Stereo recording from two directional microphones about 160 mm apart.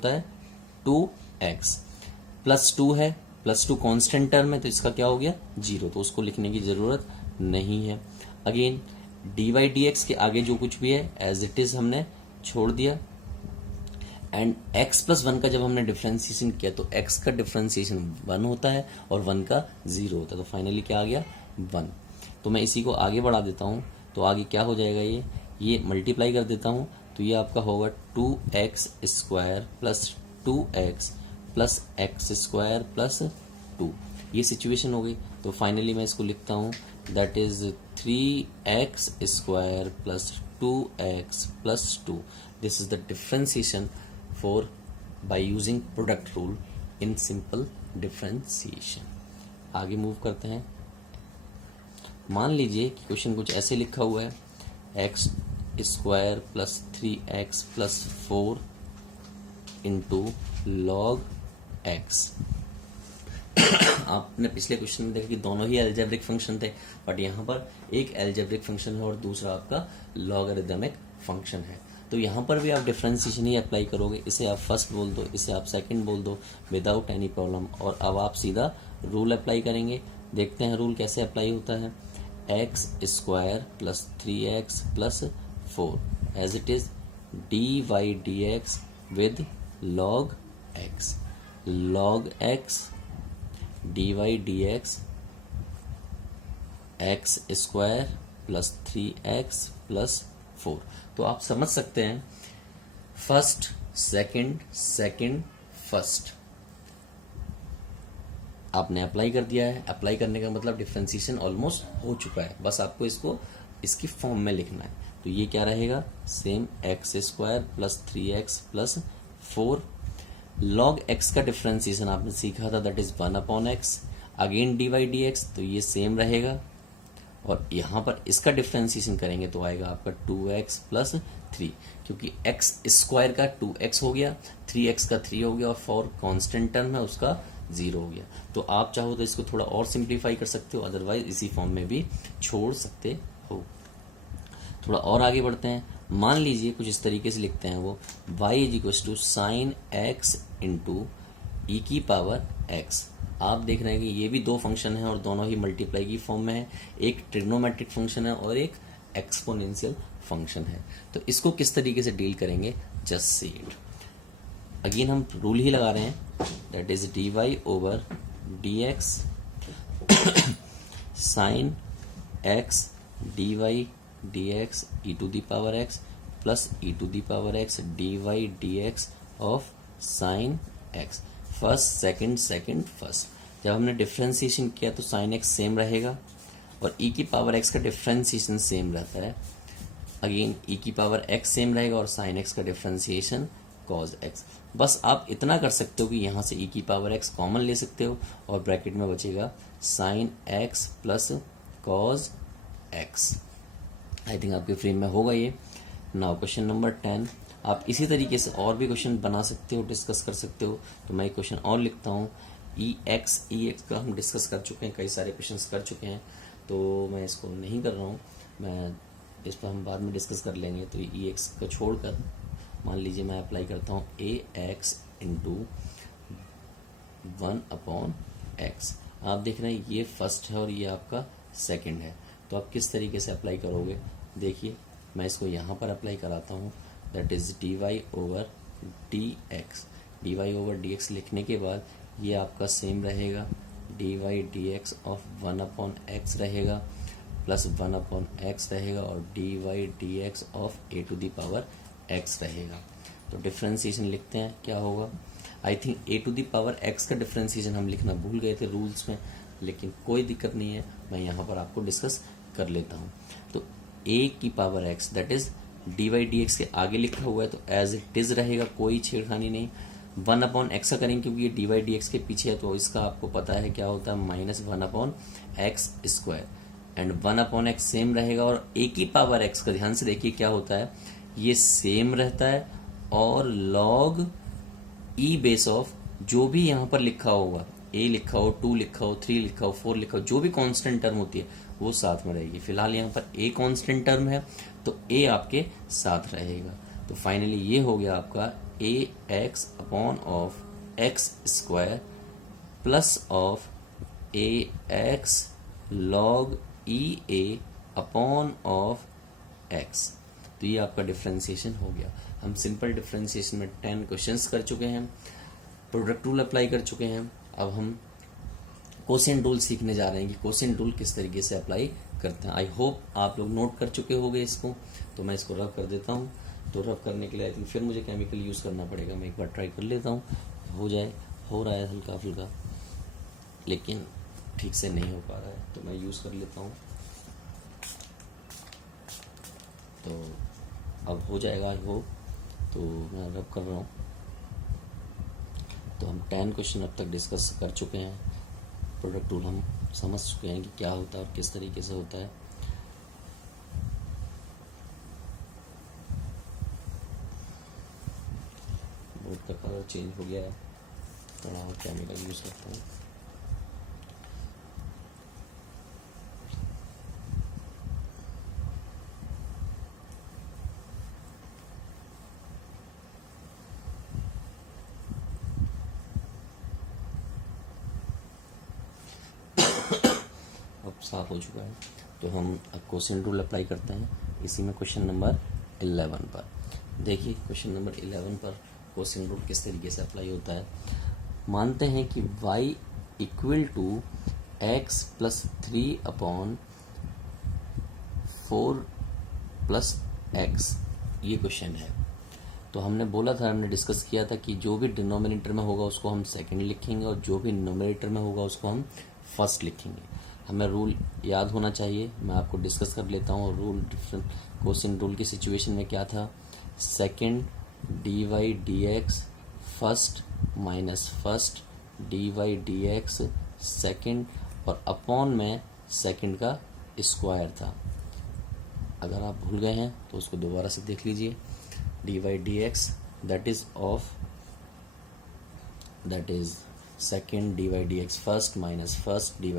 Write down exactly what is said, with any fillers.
है to x plus two है, plus two constant term है तो इसका क्या हो गया जीरो, तो उसको लिखने की जरूरत नहीं है। Again D Y D x के आगे जो कुछ भी है एज इट इज हमने छोड़ दिया। एंड x प्लस वन का जब हमने डिफरेंशिएशन किया तो x का डिफरेंशिएशन वन होता है और वन का जीरो होता है, तो फाइनली क्या आ गया वन। तो मैं इसी को आगे बढ़ा देता हूं, तो आगे क्या हो जाएगा, ये ये मल्टीप्लाई कर देता हूं तो ये आपका होगा to x square plus two x plus x square plus two, ये सिचुएशन हो गई। तो फाइनली मैं इसको लिखता हूं that is three x square plus two x plus two. This is the differentiation for by using product rule in simple differentiation। आगे move करते हैं। मान लीजिए कि क्वेश्चन कुछ ऐसे लिखा हुआ है x square plus three x plus four into log x. आपने पिछले क्वेश्चन में देखा कि दोनों ही अलजेब्रिक फंक्शन थे, बट यहाँ पर एक अलजेब्रिक फंक्शन है और दूसरा आपका लॉगरिदमिक फंक्शन है। तो यहाँ पर भी आप डिफरेंशिएशन ही अप्लाई करोगे, इसे आप फर्स्ट बोल दो, इसे आप सेकंड बोल दो विदाउट एनी प्रॉब्लम, और अब आप सीधा रूल अप्लाई करेंगे। देखते हैं रूल कैसे अप्लाई होता है। X square plus three x plus four as it is D Y D x with log x, log x D Y D x x square plus three x plus four. तो आप समझ सकते हैं first second second first आपने apply कर दिया है। Apply करने का मतलब डिफरेंशिएशन ऑलमोस्ट हो चुका है, बस आपको इसको इसकी फॉर्म में लिखना है। तो ये क्या रहेगा same x square plus three x plus four. Log x का डिफरेंशिएशन आपने सीखा था that is one upon x, again D Y D x, तो ये सेम रहेगा। और यहाँ पर इसका डिफरेंशिएशन करेंगे तो आएगा आपका टू एक्स प्लस थ्री, क्योंकि एक्स स्क्वायर का टू एक्स हो गया, थ्री एक्स का थ्री हो गया और फोर कांस्टेंट टर्म है उसका जीरो हो गया। तो आप चाहो तो इसको थोड़ा और सिंप्लीफाई कर सकते हो, अदरवाइज इसी फॉर्म में भी छोड़ सकते हो। थोड़ा और आगे बढ़ते हैं। मान लीजिए कुछ इस तरीके से लिखते हैं वो y is equal to sine x into ई की पावर एक्स। आप देख रहे हैं कि ये भी दो फंक्शन है और दोनों ही मल्टीप्लाई की फॉर्म में है, एक ट्रिग्नोमेट्रिक फंक्शन है और एक एक्सपोनेंशियल फंक्शन है। तो इसको किस तरीके से डील करेंगे जस्ट सी इट। अगेन हम रूल ही लगा रहे हैं that is D Y over D x sine x D Y D x E to the power x plus E to the power x D Y D x of sine x. First second second first. जब हमने differentiation किया तो sine x same रहेगा और ई की power x का differentiation same रहता है। अगेन ई की पावर एक्स सेम रहेगा और साइन एक्स का डिफरेंशिएशन कॉज एक्स। बस आप इतना कर सकते हो कि यहाँ से ई की पावर एक्स कॉमन ले सकते हो और ब्रैकेट में बचेगा sine x plus cos x. I think आपके फ्रेम में होगा ये। Now question number ten. आप इसी तरीके से और भी क्वेश्चन बना सकते हो, डिस्कस कर सकते हो। तो मैं एक क्वेश्चन और लिखता हूँ। ई एक्स ई एक्स का हम डिस्कस कर चुके हैं, कई सारे क्वेश्चंस कर चुके हैं, तो मैं इसको नहीं कर रहा हूँ, मैं इस पर हम बाद में डिस्कस कर लेंगे। तो ई एक्स को छोड़कर मान लीजिए मैं अप्लाई करता हूँ ए x into one upon x. आप देख रहे हैं ये फर्स्ट है और ये आपका सेकंड है, तो आप किस तरीके से अप्लाई करोगे, देखिए मैं इसको यहाँ पर अप्लाई कराता हूँ, that is D Y over D x. D Y over D x लिखने के बाद ये आपका सेम रहेगा, D Y D x of one upon x रहेगा प्लस वन अपॉन एक्स रहेगा और D Y D x of A to the power x रहेगा। तो डिफ्रेंसिएशन लिखते हैं, क्या होगा, I think A to the power x का डिफ्रेंसिएशन हम लिखना भूल गए थे रूल्स में, लेकिन कोई दिक्कत नहीं है, मैं यहाँ पर आपको डिस्कस कर लेता हूँ। तो ए की power x that is D Y D x के आगे लिखा हुआ है तो एज इट इज रहेगा, कोई छेड़खानी नहीं। वन अपॉन एक्स का करेंगे क्योंकि ये डी वाई डी एक्स के पीछे है, तो इसका आपको पता है क्या होता है, minus one upon x square and one upon x same रहेगा। और ए की पावर एक्स का ध्यान से देखिए क्या होता है, ये सेम रहता है और लॉग ई बेस ऑफ जो भी यहाँ पर लिखा होगा, ए लिखा हो, टू लिखा हो, थ्री लिखा हो, फोर लिखा हो, जो भी कांस्टेंट टर्म होती है वो साथ में रहेगी। फिलहाल यहाँ पर ए कांस्टेंट टर्म है तो ए आपके साथ रहेगा। तो फाइनली ये हो गया आपका ए x upon of x square plus of A x log E A upon of x. तो ये आपका डिफरेंशिएशन हो गया। हम सिंपल डिफरेंशिएशन में टेन क्वेश्चंस कर चुके हैं, प्रोडक्ट रूल अप्लाई कर चुके हैं। अब हम कोसेंट रूल सीखने जा रहे हैं कि कोसेंट रूल किस तरीके से अप्लाई करते हैं। आई होप आप लोग नोट कर चुके होंगे इसको, तो मैं इसको रब कर देता हूँ। तो रब करने के लिए आई थिंक फिर मुझे केमिकल यूज करना पड़ेगा, मैं एक बार ट्राई कर लेता हूँ, हो जाए, हो रहा है हल्का फुल्का लेकिन ठीक से नहीं हो पा रहा है, तो मैं यूज कर लेता हूँ। तो अब हो जाएगा आई होप। तो मैं रब कर रहा हूँ। तो हम टेन क्वेश्चन अब तक डिस्कस कर चुके हैं, प्रोडक्ट रूल हम समझ चुके हैं कि क्या होता है और किस तरीके से होता है। बोर्ड का कलर चेंज हो गया है, थोड़ा और केमिकल यूज करता हूँ। साफ हो चुका है। तो हम अब कोसेंट रूल अप्लाई करते हैं इसी में क्वेश्चन नंबर इलेवन पर। देखिए क्वेश्चन नंबर इलेवन पर कोसेंट रूल किस तरीके से अप्लाई होता है। मानते हैं कि y equal to x plus three upon four plus x, ये क्वेश्चन है। तो हमने बोला था, हमने डिस्कस किया था कि जो भी डिनोमिनेटर में होगा उसको हम सेकंड लिखेंगे और जो भी न्यूमरेटर में होगा उसको हम फर्स्ट लिखेंगे। हमें रूल याद होना चाहिए, मैं आपको डिस्कस कर लेता हूँ। रूल डिफरेंट कोसेंट रूल की सिचुएशन में क्या था, second D Y D x first minus first D Y D x second और अपॉन में सेकंड का स्क्वायर था। अगर आप भूल गए हैं तो उसको दोबारा से देख लीजिए। D Y D x that is of that is second D Y D x first minus first D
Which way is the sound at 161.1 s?
65° left (ahead or behind).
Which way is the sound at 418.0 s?
35° left (ahead or behind).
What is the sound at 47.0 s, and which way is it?
Speech, 45° left (ahead or behind).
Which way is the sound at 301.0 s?
55° left (ahead or behind).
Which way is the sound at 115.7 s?
45° left (ahead or behind).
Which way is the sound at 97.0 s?
40° left (ahead or behind).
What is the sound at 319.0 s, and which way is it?
Speech, 50° left (ahead or behind).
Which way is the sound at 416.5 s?
35° left (ahead or behind).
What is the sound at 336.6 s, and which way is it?
Speech, 45° left (ahead or behind).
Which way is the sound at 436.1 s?
40° left (ahead or behind).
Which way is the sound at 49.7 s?
35° left (ahead or behind).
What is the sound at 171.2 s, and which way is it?
Speech, 45° left (ahead or behind).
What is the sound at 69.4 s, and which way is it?
Speech, 50° left (ahead or behind).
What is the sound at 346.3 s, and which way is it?
Speech, 35° left (ahead or behind).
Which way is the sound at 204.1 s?
70° left (ahead or behind).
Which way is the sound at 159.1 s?
50° left (ahead or behind).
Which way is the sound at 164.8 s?
45° left (ahead or behind).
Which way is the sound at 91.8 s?
45° left (ahead or behind).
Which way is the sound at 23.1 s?
40° left (ahead or behind).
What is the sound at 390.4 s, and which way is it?
Speech, 40° left (ahead or behind).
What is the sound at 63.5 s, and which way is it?
Speech, 65° left (ahead or behind).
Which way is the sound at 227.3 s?
55° left (ahead or behind).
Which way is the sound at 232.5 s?
50° left (ahead or behind).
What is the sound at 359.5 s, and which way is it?
Speech, 45° left (ahead or behind).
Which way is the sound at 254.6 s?
55° left (ahead or behind).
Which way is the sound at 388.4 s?
65° left (ahead or behind).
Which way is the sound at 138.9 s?
45° left (ahead or behind).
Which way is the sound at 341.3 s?
45° left (ahead or behind).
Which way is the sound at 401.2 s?
45° left (ahead or behind).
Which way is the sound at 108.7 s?
40° left (ahead or behind).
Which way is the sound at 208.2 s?
45° left (ahead or behind).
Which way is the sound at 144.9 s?
40° left (ahead or behind).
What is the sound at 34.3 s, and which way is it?
Speech, 45° left (ahead or behind).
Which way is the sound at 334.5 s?
60° left (ahead or behind).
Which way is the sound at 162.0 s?
65° left (ahead or behind).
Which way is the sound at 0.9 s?
40° left (ahead or behind).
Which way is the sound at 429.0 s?
35° left (ahead or behind).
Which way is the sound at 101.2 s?
55° left (ahead or behind).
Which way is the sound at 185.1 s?
45° left (ahead or behind).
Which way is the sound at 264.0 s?
50° left (ahead or behind).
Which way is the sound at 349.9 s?
40° left (ahead or behind).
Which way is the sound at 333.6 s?
40° left (ahead or behind).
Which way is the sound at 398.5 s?
20° left (ahead or behind).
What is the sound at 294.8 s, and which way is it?
Speech, 55° left (ahead or behind).